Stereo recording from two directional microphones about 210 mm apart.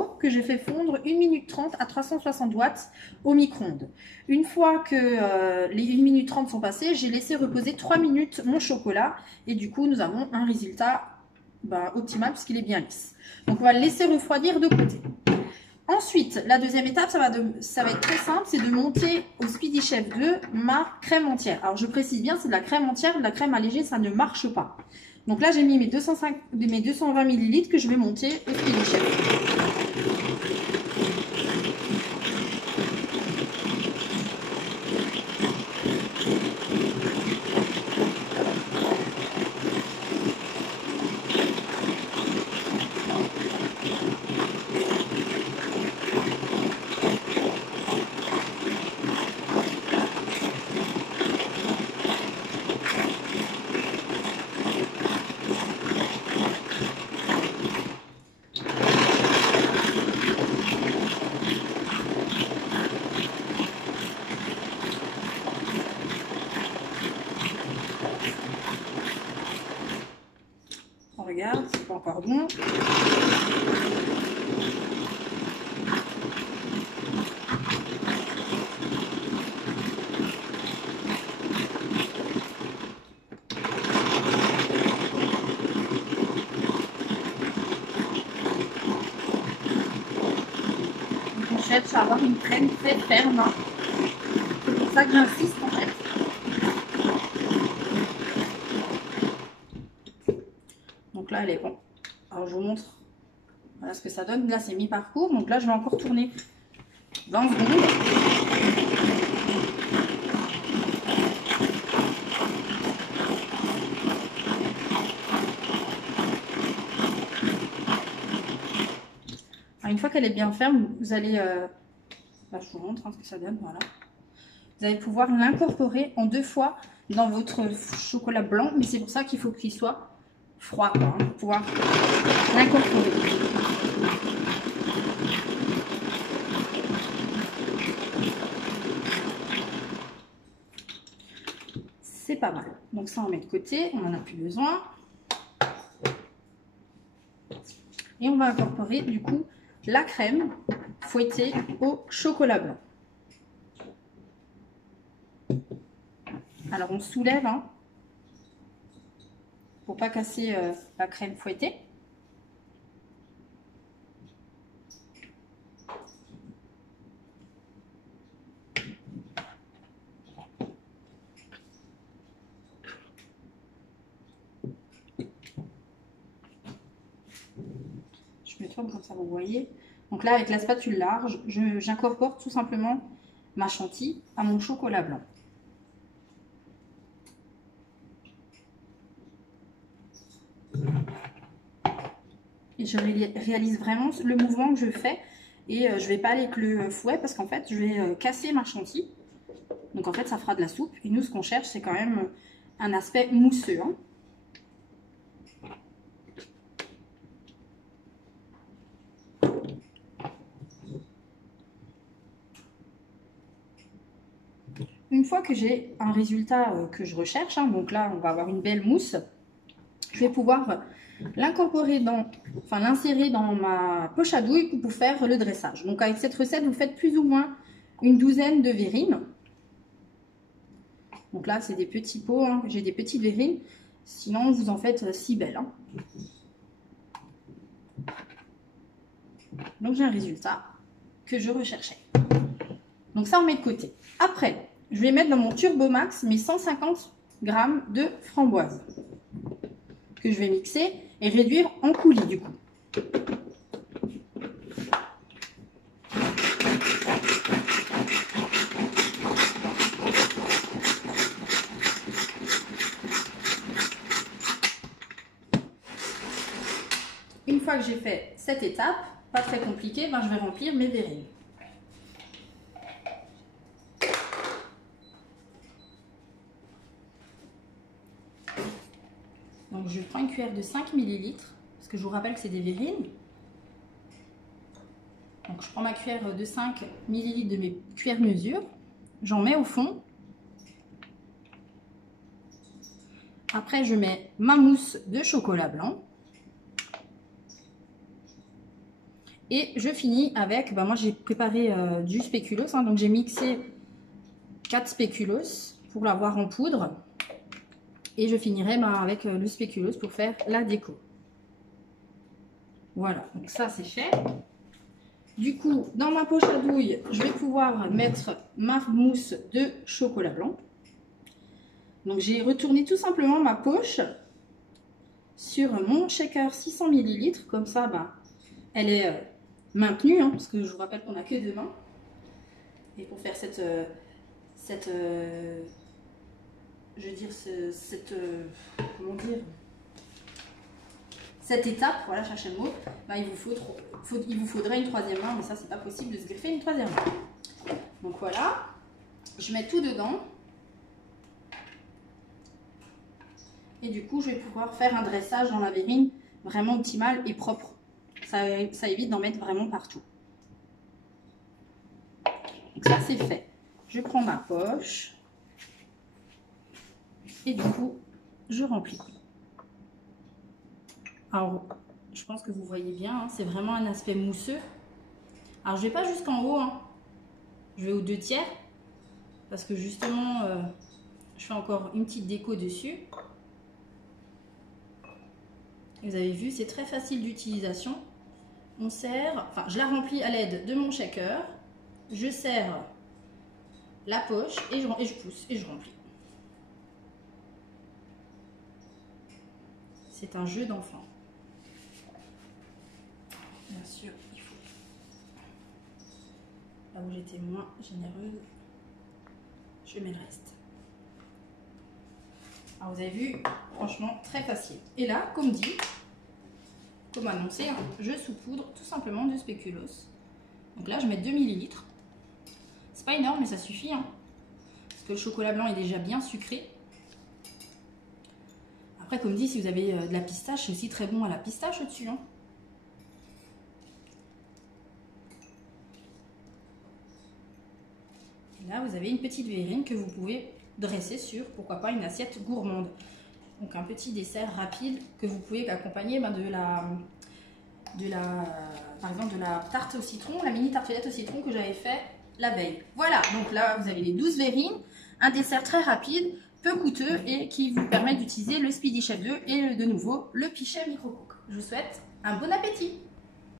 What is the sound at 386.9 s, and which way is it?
Speech, 30° right (ahead or behind).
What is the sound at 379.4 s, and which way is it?
Speech, 30° right (ahead or behind).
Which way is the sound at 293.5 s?
25° right (ahead or behind).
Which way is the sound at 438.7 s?
30° right (ahead or behind).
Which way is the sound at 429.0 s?
25° right (ahead or behind).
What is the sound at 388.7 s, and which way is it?
Speech, 30° right (ahead or behind).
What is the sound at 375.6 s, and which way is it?
Speech, 30° right (ahead or behind).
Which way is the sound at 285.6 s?
25° right (ahead or behind).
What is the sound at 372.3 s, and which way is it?
Speech, 30° right (ahead or behind).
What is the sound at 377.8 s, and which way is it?
Speech, 30° right (ahead or behind).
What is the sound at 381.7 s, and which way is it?
Speech, 30° right (ahead or behind).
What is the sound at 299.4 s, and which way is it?
A woman's voice, 25° right (ahead or behind).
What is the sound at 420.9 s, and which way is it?
A woman's voice, 25° right (ahead or behind).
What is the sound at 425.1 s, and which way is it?
A woman's voice, 25° right (ahead or behind).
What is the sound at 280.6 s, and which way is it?
A woman's voice, 20° right (ahead or behind).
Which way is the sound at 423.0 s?
30° right (ahead or behind).